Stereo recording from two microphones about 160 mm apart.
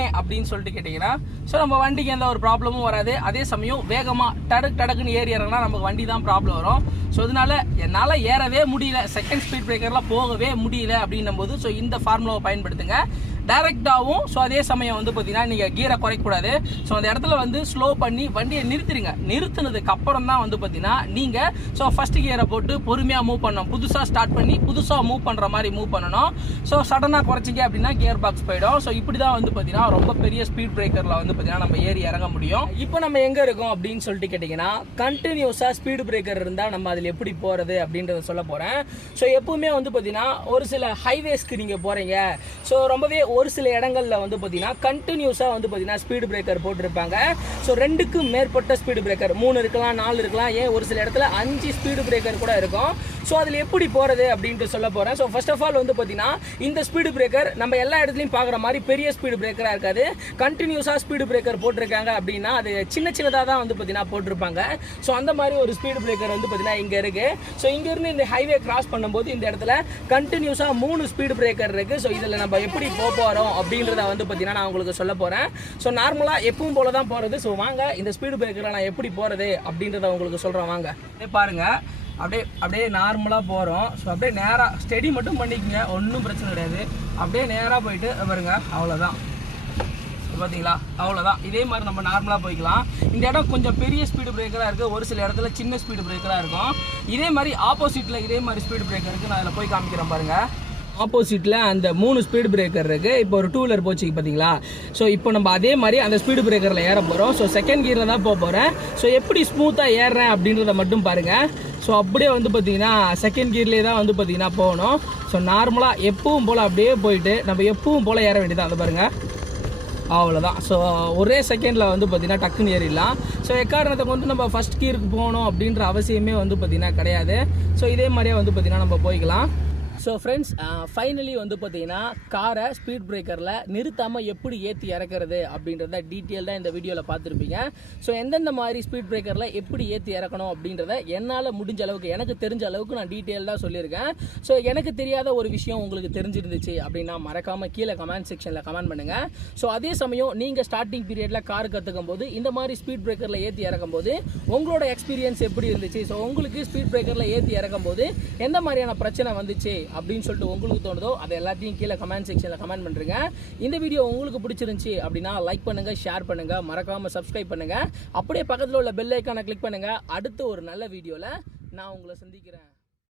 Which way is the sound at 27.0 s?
15° right (ahead or behind).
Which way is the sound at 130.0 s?
15° right (ahead or behind).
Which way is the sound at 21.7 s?
5° right (ahead or behind).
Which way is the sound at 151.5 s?
15° right (ahead or behind).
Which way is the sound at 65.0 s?
Centre (ahead or behind).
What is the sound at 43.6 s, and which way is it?
Speech, 10° left (ahead or behind).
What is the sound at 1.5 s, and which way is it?
A man's voice, centre (ahead or behind).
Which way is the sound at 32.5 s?
5° left (ahead or behind).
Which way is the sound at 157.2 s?
15° right (ahead or behind).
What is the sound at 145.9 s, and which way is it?
Speech, 15° right (ahead or behind).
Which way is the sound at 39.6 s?
5° left (ahead or behind).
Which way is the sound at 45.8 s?
10° left (ahead or behind).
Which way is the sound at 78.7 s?
5° left (ahead or behind).